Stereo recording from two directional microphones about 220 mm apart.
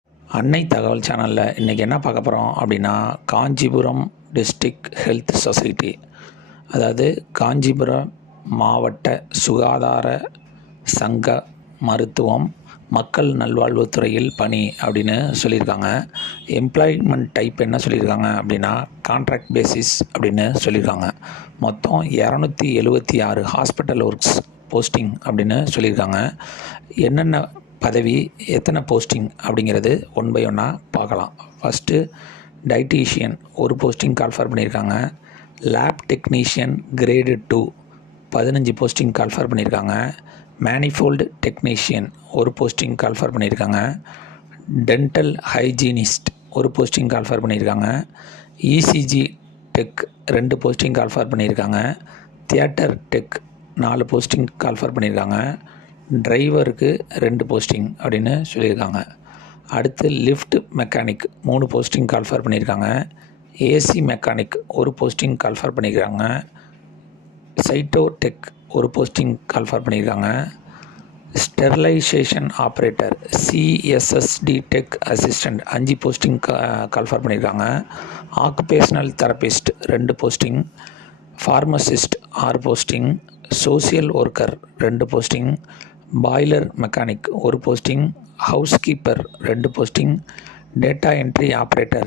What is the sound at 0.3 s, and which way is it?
Speech, 45° left (ahead or behind).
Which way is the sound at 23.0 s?
45° left (ahead or behind).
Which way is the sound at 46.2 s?
45° left (ahead or behind).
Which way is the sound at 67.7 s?
45° left (ahead or behind).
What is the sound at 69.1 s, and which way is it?
Speech, 40° left (ahead or behind).